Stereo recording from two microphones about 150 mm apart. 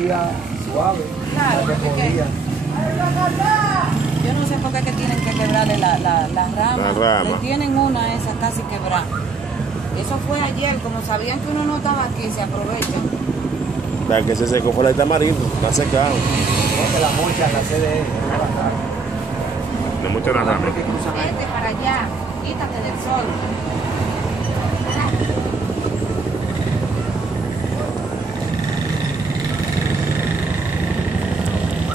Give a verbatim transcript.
Suave. Claro, porque yo no sé por qué que tienen que quebrarle la, la, la rama. La rama. Le tienen una esa casi quebrada. Eso fue ayer, como sabían que uno no estaba aquí, se aprovechan. La que se secó fue la de tamarindo, la secaron. Porque la mocha, la C D E, no la rama. La mocha la rama. Vete para allá, quítate del sol.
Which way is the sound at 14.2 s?
20° left (ahead or behind).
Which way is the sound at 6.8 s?
25° left (ahead or behind).